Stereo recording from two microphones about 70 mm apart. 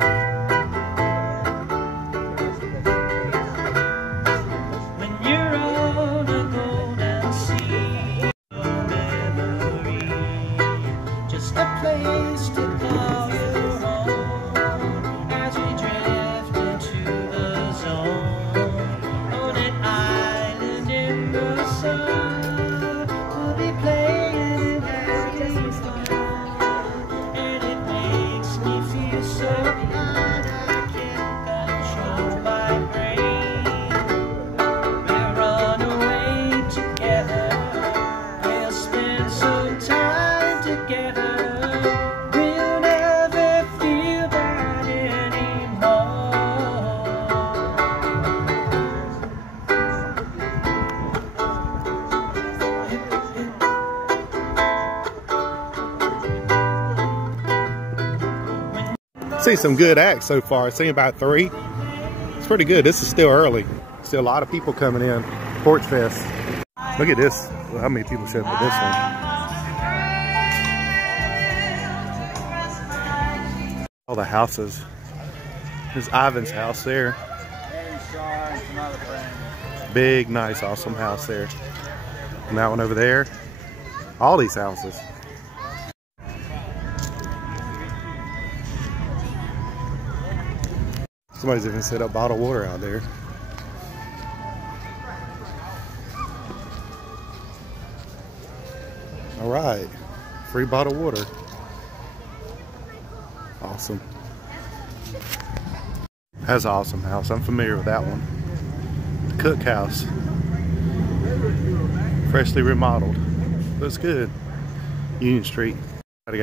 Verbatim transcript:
See some good acts so far. I've seen about three. It's pretty good. This is still early. Still a lot of people coming in. Porch Fest. Look at this. Well, how many people showed up for this one? All the houses. There's Ivan's house there. Big, nice, awesome house there. And that one over there. All these houses. Somebody's even set up bottled water out there. All right, free bottled water. Awesome. That's an awesome house. I'm familiar with that one. The Cook House. Freshly remodeled. Looks good. Union Street.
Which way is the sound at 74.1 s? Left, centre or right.
Left.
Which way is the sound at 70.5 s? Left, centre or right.
Left.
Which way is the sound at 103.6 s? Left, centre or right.
Left.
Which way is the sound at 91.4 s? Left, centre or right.
Left.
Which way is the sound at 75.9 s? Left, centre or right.
Centre.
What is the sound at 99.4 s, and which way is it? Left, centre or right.
Speech, left.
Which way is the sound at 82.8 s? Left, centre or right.
Centre.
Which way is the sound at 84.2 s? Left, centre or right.
Left.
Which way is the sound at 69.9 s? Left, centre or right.
Left.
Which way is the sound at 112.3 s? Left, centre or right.
Centre.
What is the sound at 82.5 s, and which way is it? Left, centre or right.
Speech, centre.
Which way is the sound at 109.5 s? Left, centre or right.
Centre.